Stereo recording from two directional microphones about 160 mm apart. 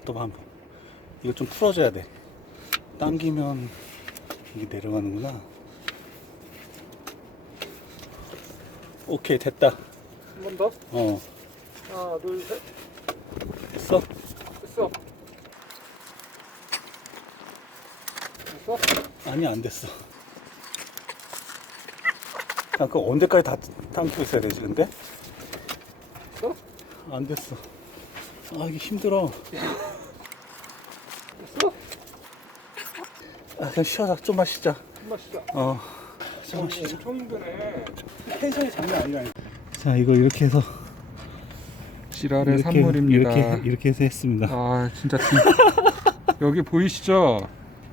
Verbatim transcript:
또 한 번. 이거 좀 풀어줘야 돼. 당기면 이게 내려가는구나. 오케이, 됐다. 한 번 더? 어. 하나, 둘, 셋. 됐어? 됐어. 됐어? 아니, 안 됐어. 난 그거 언제까지 다 당기고 있어야 되지, 근데? 됐어? 안 됐어. 아, 이게 힘들어. 됐어? 아, 그냥 쉬어자. 좀만 쉬자. 좀만 쉬자. 어. 좀만 쉬자. 엄청 힘드네. 텐션이 장난 아니야. 자, 이거 이렇게 해서. 지랄의 이렇게, 산물입니다. 이렇게, 이렇게 해서 했습니다. 아, 진짜. 여기 보이시죠?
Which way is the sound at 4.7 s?
35° left (ahead or behind).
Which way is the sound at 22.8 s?
30° left (ahead or behind).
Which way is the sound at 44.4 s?
5° right (ahead or behind).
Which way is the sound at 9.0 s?
40° left (ahead or behind).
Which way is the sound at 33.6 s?
20° left (ahead or behind).